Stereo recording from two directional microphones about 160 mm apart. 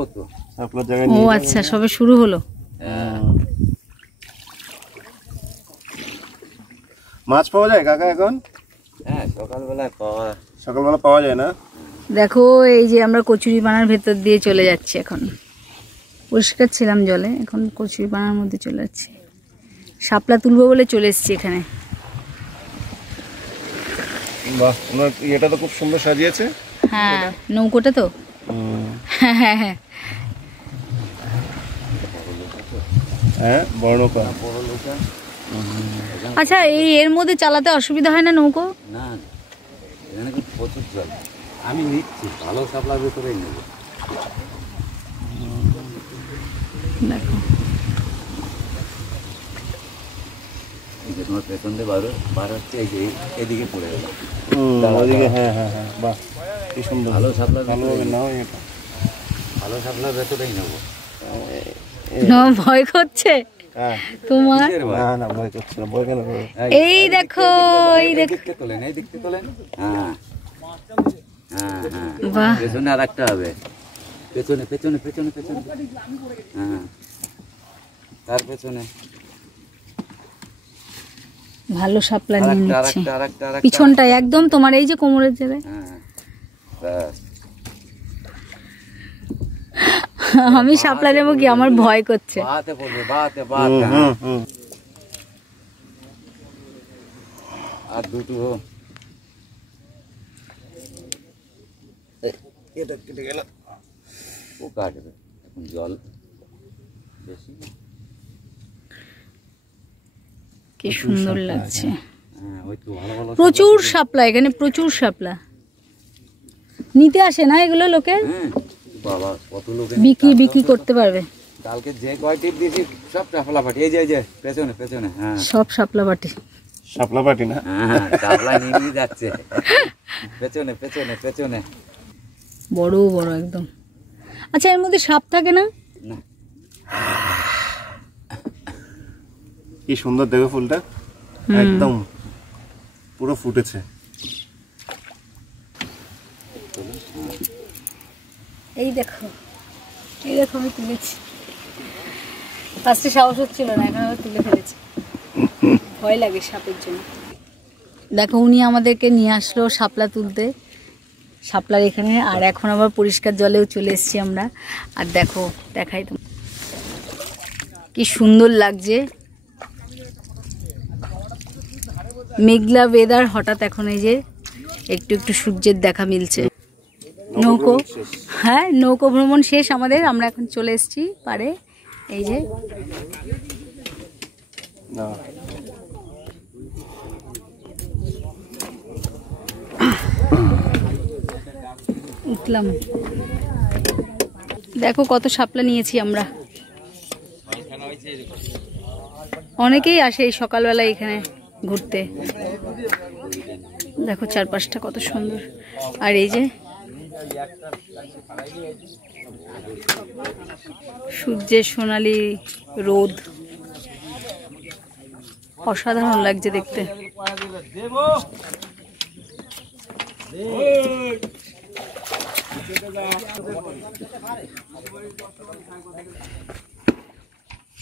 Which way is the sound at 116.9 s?
25° right (ahead or behind).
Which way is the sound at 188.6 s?
80° right.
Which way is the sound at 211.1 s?
5° left (ahead or behind).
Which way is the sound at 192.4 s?
55° right (ahead or behind).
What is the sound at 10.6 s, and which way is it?
Speech, 20° right (ahead or behind).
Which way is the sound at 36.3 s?
10° right (ahead or behind).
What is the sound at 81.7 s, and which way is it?
Speech, 30° right (ahead or behind).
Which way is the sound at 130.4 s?
25° left (ahead or behind).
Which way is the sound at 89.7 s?
30° right (ahead or behind).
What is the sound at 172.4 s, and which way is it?
Speech, 5° left (ahead or behind).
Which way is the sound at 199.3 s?
5° right (ahead or behind).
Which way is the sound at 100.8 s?
25° right (ahead or behind).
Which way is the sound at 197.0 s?
45° right (ahead or behind).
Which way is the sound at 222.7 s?
90° right.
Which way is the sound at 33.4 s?
60° right (ahead or behind).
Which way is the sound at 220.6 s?
80° right.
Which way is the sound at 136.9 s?
15° right (ahead or behind).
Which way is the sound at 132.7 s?
25° right (ahead or behind).